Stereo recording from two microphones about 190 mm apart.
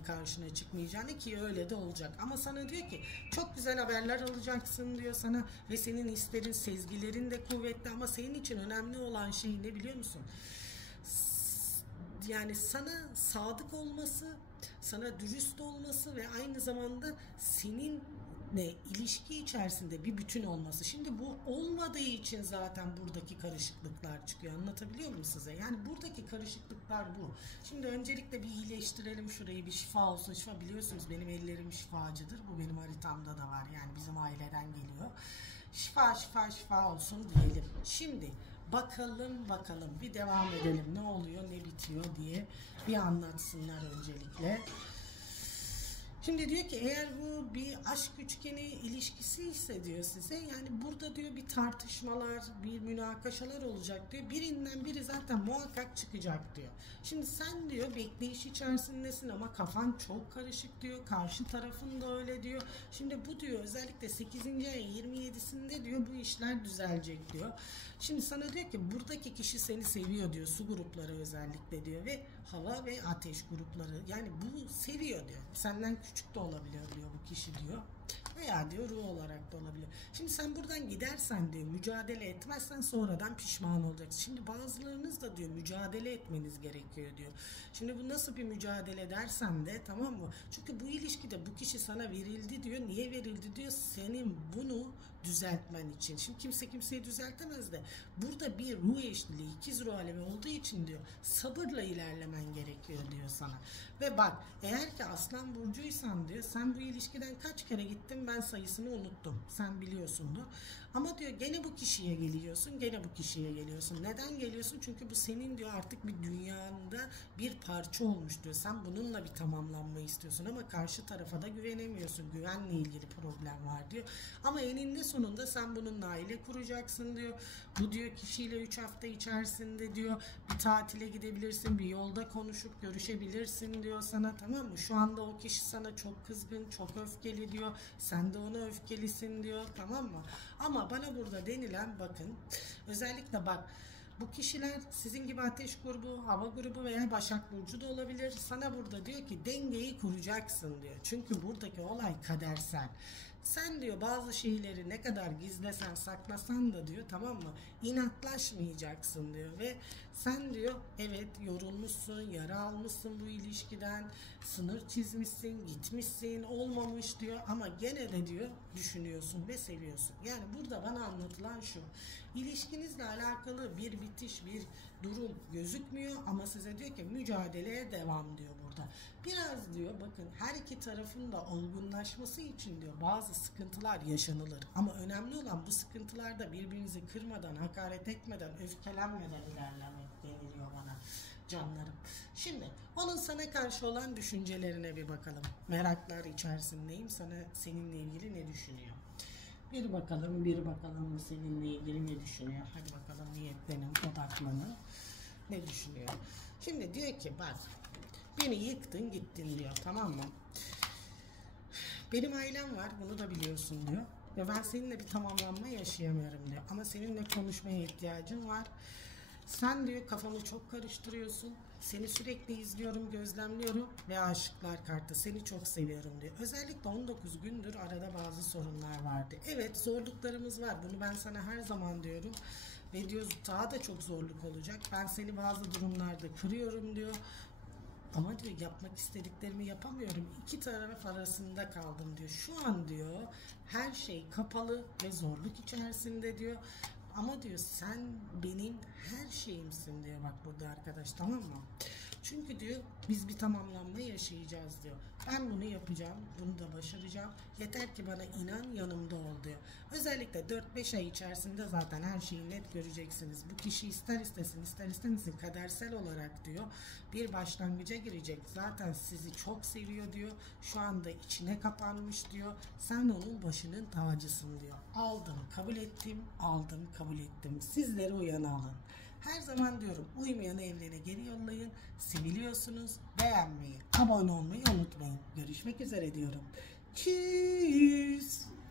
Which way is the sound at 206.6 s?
55° left (ahead or behind).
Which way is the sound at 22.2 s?
60° left (ahead or behind).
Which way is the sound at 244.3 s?
60° left (ahead or behind).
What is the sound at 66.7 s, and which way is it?
A woman's voice, 60° left (ahead or behind).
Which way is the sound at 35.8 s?
55° left (ahead or behind).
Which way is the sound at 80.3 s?
60° left (ahead or behind).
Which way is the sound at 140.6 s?
60° left (ahead or behind).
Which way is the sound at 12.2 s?
60° left (ahead or behind).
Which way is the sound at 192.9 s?
55° left (ahead or behind).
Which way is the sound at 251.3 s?
60° left (ahead or behind).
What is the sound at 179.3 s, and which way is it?
A woman's voice, 60° left (ahead or behind).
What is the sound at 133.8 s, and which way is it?
A woman's voice, 60° left (ahead or behind).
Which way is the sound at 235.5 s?
35° left (ahead or behind).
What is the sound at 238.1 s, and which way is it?
Speech, 60° left (ahead or behind).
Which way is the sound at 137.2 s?
60° left (ahead or behind).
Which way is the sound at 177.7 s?
60° left (ahead or behind).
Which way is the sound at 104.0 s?
60° left (ahead or behind).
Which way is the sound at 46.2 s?
55° left (ahead or behind).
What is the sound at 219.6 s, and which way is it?
A woman's voice, 55° left (ahead or behind).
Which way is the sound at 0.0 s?
60° left (ahead or behind).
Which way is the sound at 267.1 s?
60° left (ahead or behind).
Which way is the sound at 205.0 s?
55° left (ahead or behind).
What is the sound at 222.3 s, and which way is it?
Speech, 55° left (ahead or behind).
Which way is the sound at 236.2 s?
60° left (ahead or behind).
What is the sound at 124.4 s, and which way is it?
Speech, 60° left (ahead or behind).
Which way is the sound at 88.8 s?
60° left (ahead or behind).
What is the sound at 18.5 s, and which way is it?
Speech, 60° left (ahead or behind).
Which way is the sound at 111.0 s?
60° left (ahead or behind).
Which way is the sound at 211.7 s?
55° left (ahead or behind).